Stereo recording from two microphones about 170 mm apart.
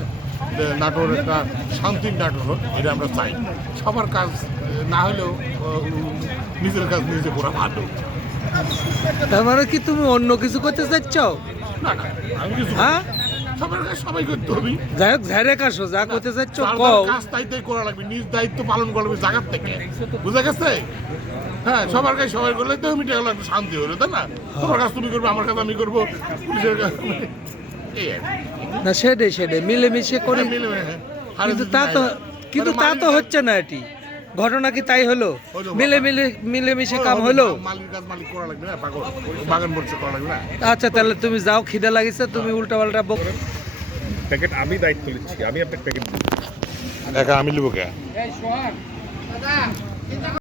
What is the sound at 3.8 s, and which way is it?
A man's voice, 30° right (ahead or behind).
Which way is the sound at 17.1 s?
25° right (ahead or behind).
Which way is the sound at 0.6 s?
25° right (ahead or behind).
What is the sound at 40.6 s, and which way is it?
Speech, 5° left (ahead or behind).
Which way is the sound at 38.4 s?
25° right (ahead or behind).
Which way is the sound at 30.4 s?
25° right (ahead or behind).